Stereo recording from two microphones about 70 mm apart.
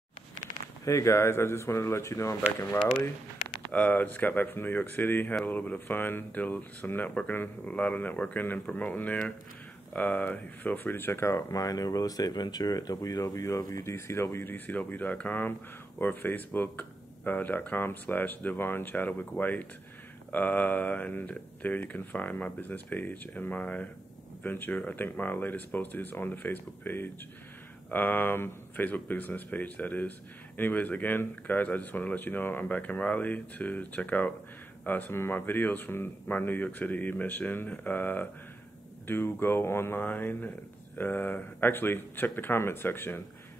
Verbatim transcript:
Hey guys, I just wanted to let you know I'm back in Raleigh. I uh, just got back from New York City, had a little bit of fun, did some networking, a lot of networking and promoting there. Uh, feel free to check out my new real estate venture at w w w dot d c w d c w dot com or facebook dot com slash Devon Chadwick White. Uh, and there you can find my business page and my venture. I think my latest post is on the Facebook page. Um, Facebook business page, that is. Anyways, again, guys, I just want to let you know I'm back in Raleigh to check out uh, some of my videos from my New York City mission. Uh, do go online. Uh, actually, check the comment section.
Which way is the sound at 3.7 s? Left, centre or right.
Left.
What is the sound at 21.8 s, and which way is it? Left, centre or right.
Speech, left.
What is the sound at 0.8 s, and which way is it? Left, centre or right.
Speech, left.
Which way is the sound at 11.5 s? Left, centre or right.
Left.